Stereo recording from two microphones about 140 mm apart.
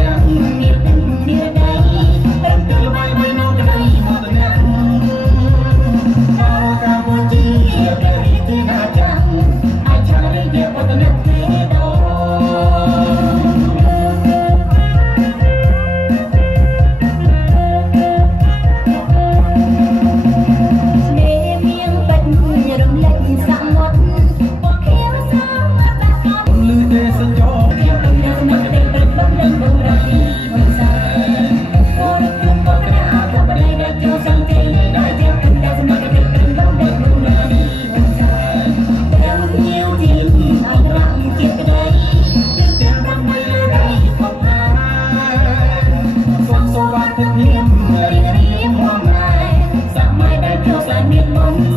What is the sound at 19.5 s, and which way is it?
Music, 60° right (ahead or behind).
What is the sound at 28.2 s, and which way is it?
Music, 45° right (ahead or behind).